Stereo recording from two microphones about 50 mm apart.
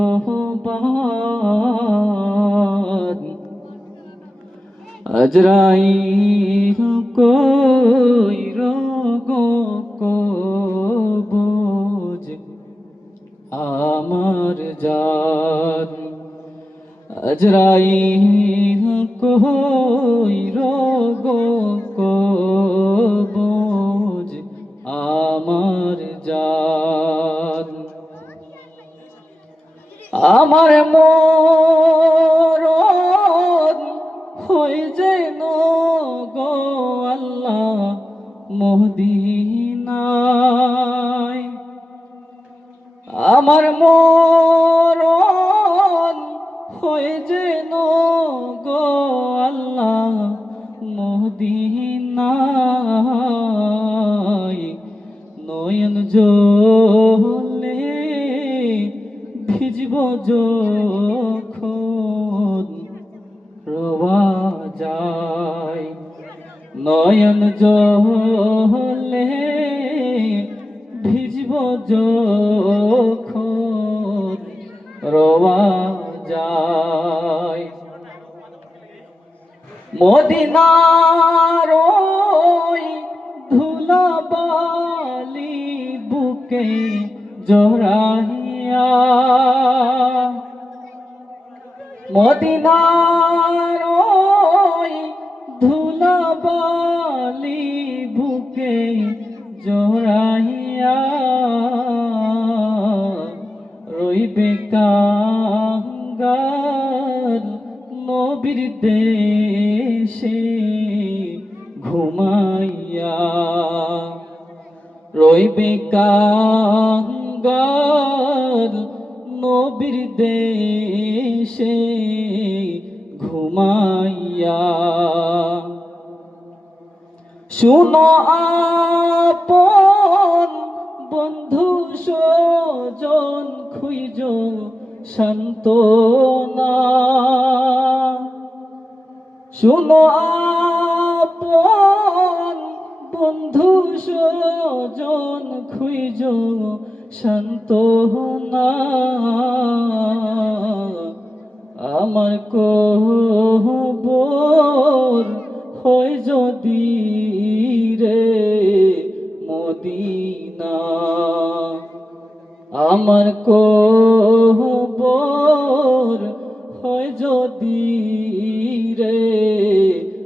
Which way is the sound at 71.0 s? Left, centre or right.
Centre.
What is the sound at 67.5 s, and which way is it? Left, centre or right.
Music, centre.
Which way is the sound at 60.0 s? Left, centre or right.
Left.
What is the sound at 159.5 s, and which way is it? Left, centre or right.
Mantra, left.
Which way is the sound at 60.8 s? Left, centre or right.
Left.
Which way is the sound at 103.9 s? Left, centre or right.
Centre.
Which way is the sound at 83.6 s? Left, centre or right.
Centre.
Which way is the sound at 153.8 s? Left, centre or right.
Left.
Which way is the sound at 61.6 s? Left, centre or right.
Centre.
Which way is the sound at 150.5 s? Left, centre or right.
Left.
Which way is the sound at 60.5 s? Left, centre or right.
Left.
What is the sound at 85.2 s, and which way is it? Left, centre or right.
Music, centre.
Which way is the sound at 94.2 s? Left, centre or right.
Centre.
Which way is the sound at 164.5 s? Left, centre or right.
Centre.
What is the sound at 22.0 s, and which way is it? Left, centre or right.
Mantra, left.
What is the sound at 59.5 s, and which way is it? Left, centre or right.
Music, centre.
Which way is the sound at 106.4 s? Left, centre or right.
Centre.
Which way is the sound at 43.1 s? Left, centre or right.
Left.